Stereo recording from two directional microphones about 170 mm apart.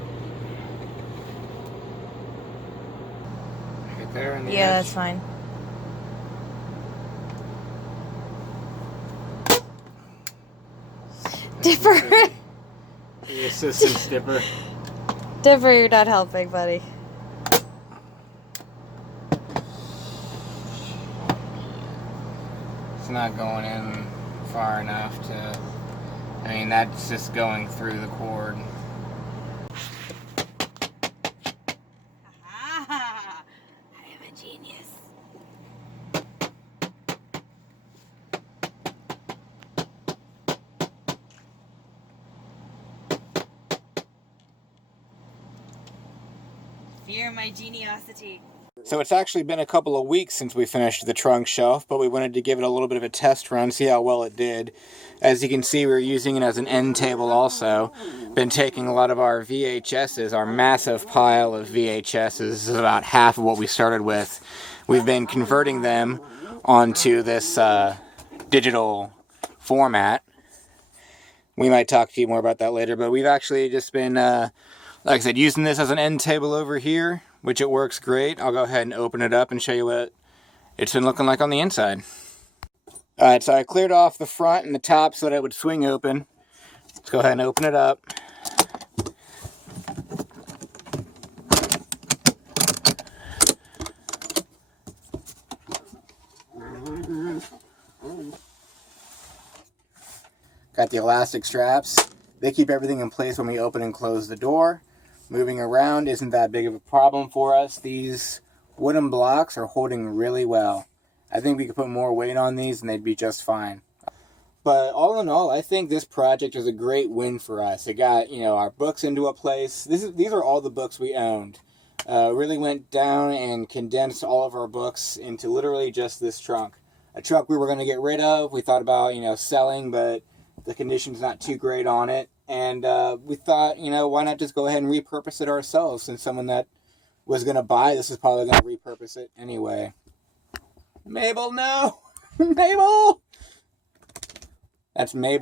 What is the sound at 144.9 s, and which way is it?
Speech, 25° right (ahead or behind).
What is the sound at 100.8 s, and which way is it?
Speech, 20° right (ahead or behind).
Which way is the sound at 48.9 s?
Centre (ahead or behind).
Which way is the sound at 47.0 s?
80° right.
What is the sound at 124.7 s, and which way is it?
Speech, 25° right (ahead or behind).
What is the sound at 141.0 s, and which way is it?
Speech, 25° right (ahead or behind).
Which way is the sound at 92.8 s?
5° left (ahead or behind).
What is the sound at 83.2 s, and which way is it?
Speech, centre (ahead or behind).